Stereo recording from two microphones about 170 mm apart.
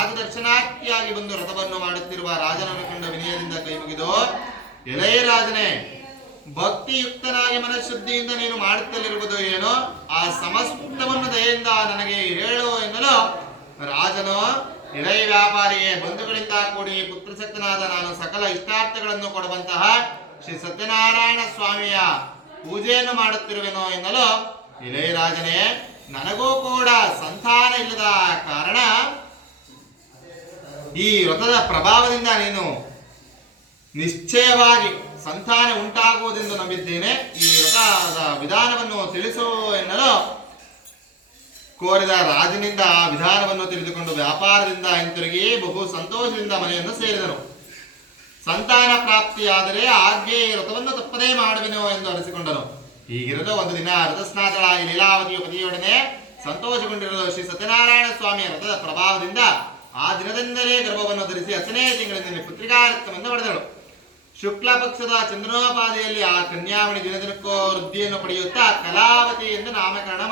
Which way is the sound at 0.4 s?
40° left (ahead or behind).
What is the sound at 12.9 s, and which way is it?
Speech, 40° left (ahead or behind).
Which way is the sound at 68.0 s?
40° left (ahead or behind).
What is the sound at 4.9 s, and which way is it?
Speech, 40° left (ahead or behind).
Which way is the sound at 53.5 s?
40° left (ahead or behind).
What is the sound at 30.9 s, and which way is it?
Speech, 40° left (ahead or behind).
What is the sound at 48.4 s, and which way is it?
Speech, 45° left (ahead or behind).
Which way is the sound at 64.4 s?
40° left (ahead or behind).